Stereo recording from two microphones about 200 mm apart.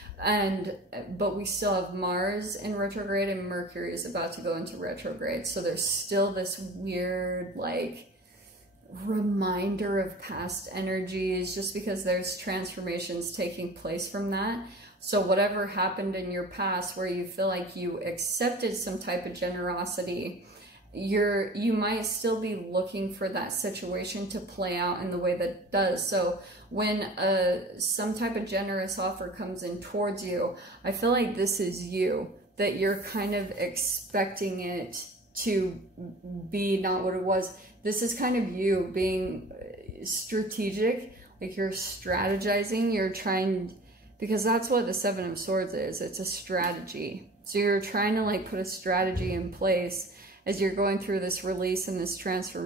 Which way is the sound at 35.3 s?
45° right (ahead or behind).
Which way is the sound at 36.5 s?
45° right (ahead or behind).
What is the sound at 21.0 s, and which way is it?
A woman's voice, 55° right (ahead or behind).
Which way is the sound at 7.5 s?
50° right (ahead or behind).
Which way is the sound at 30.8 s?
55° right (ahead or behind).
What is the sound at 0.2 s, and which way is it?
A woman's voice, 55° right (ahead or behind).